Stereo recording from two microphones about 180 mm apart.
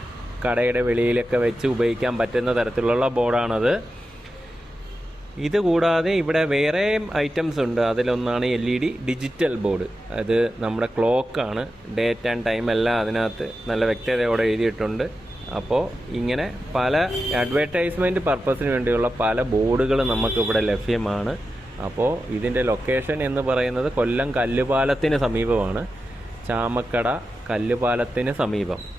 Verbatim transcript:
കടയുടെ വെളിയിലൊക്കെ വെച്ച് ഉപയോഗിക്കാൻ പറ്റുന്ന തരത്തിലുള്ള ബോർഡാണത്. ഇത് കൂടാതെ ഇവിടെ വേറെ ഐറ്റംസ് ഉണ്ട്. അതിലൊന്നാണ് L E D digital board. അത് നമ്മുടെ ക്ലോക്കാണ്. ഡേറ്റ് ആൻഡ് ടൈം എല്ലാം അതിനകത്ത് നല്ല വ്യക്തതയോടെ എഴുതിയിട്ടുണ്ട്. അപ്പോൾ ഇങ്ങനെ പല അഡ്വർടൈസ്മെൻറ്റ് പർപ്പസിന് വേണ്ടിയുള്ള പല ബോർഡുകൾ നമുക്കിവിടെ ലഭ്യമാണ്. അപ്പോൾ ഇതിൻ്റെ ലൊക്കേഷൻ എന്ന് പറയുന്നത് കൊല്ലം കല്ലുപാലത്തിന് സമീപമാണ്. ചാമക്കട കല്ലുപാലത്തിന് സമീപം.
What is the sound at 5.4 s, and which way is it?
Speech, centre (ahead or behind).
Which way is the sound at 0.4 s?
10° right (ahead or behind).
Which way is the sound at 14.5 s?
Centre (ahead or behind).